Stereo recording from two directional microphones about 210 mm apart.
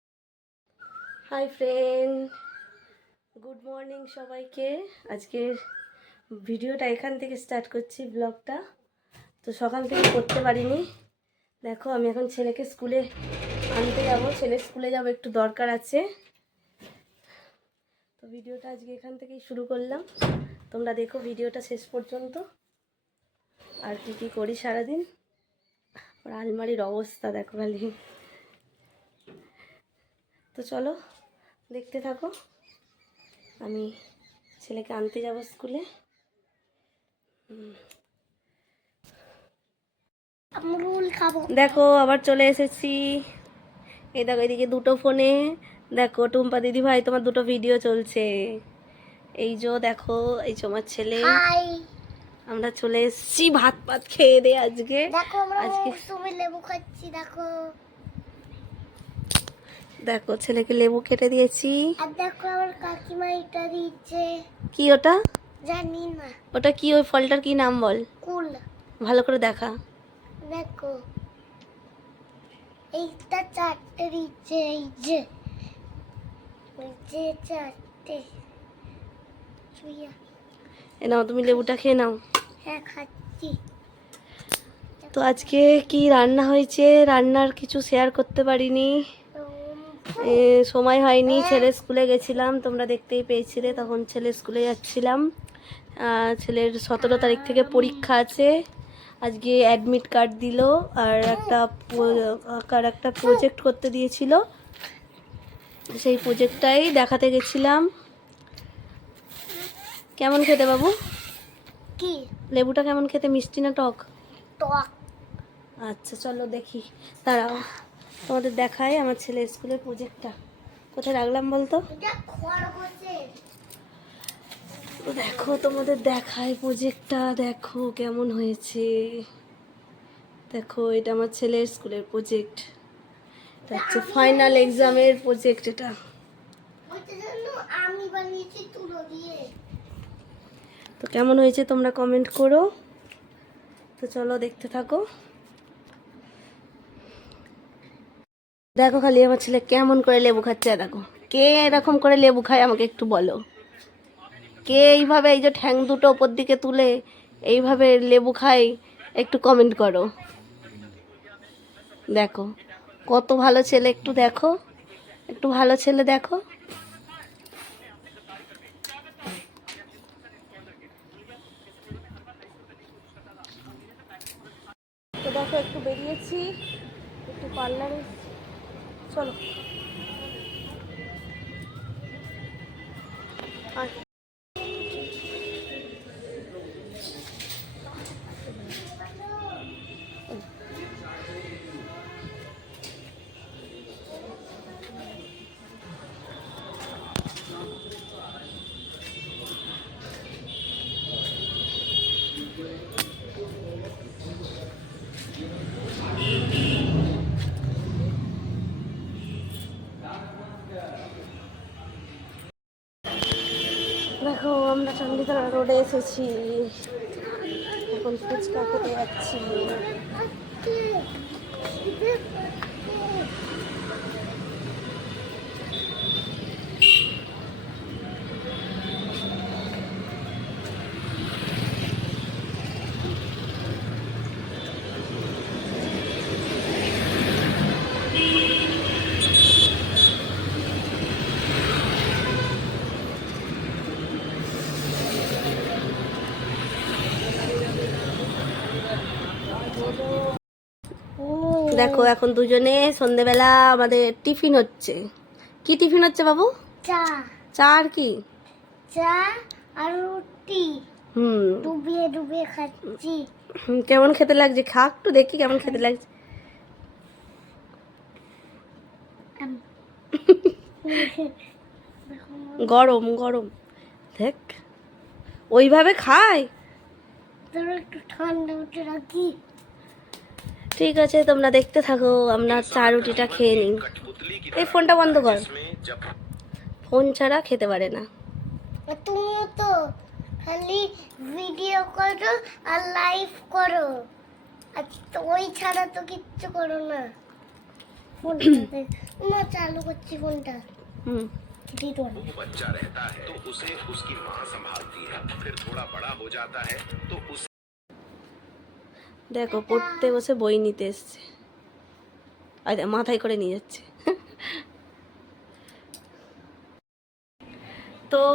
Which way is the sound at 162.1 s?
5° left (ahead or behind).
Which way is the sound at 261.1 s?
10° left (ahead or behind).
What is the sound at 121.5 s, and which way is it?
A woman's voice, 15° left (ahead or behind).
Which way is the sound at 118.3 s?
25° left (ahead or behind).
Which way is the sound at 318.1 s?
10° right (ahead or behind).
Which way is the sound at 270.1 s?
Centre (ahead or behind).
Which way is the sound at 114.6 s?
5° right (ahead or behind).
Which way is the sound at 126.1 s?
5° left (ahead or behind).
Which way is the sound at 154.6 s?
10° left (ahead or behind).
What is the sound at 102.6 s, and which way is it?
Speech, 30° left (ahead or behind).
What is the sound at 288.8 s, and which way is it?
Child singing, 35° left (ahead or behind).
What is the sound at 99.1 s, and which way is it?
A woman's voice, 25° left (ahead or behind).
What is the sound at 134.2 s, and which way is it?
A woman's voice, 35° left (ahead or behind).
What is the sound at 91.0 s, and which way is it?
A woman's voice, 5° left (ahead or behind).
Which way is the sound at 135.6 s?
15° left (ahead or behind).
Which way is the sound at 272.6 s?
Centre (ahead or behind).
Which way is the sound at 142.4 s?
20° right (ahead or behind).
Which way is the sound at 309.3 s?
Centre (ahead or behind).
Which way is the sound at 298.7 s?
35° left (ahead or behind).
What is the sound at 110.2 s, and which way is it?
A woman's voice, centre (ahead or behind).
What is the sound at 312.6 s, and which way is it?
A woman's voice, centre (ahead or behind).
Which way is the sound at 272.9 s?
Centre (ahead or behind).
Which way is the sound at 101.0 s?
5° left (ahead or behind).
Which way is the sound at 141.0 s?
20° right (ahead or behind).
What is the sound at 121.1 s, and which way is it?
A woman's voice, 25° left (ahead or behind).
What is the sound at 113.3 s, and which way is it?
A woman's voice, 25° left (ahead or behind).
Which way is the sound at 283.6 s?
20° left (ahead or behind).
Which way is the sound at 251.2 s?
15° left (ahead or behind).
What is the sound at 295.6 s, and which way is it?
Speech, centre (ahead or behind).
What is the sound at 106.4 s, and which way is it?
A woman's voice, 5° left (ahead or behind).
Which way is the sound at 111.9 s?
Centre (ahead or behind).